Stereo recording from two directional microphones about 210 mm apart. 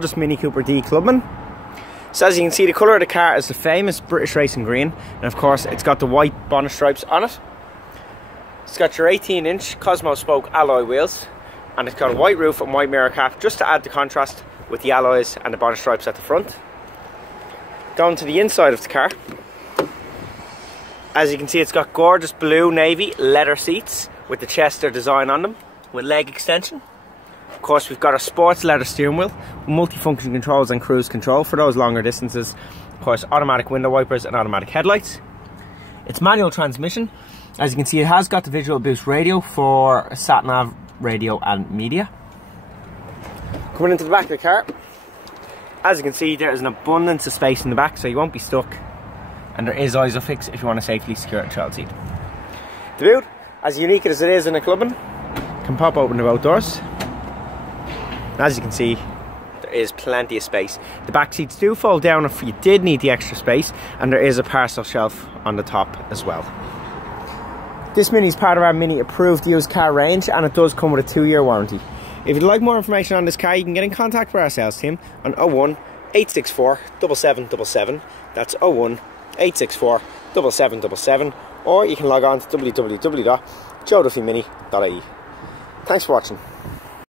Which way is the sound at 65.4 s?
5° right (ahead or behind).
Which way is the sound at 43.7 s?
15° right (ahead or behind).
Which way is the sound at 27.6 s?
Centre (ahead or behind).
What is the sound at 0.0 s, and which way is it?
Speech, 10° right (ahead or behind).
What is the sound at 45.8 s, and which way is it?
Speech, 10° right (ahead or behind).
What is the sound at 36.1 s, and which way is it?
Speech, 15° left (ahead or behind).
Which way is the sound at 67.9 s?
15° left (ahead or behind).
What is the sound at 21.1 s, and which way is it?
Speech, centre (ahead or behind).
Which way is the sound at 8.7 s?
Centre (ahead or behind).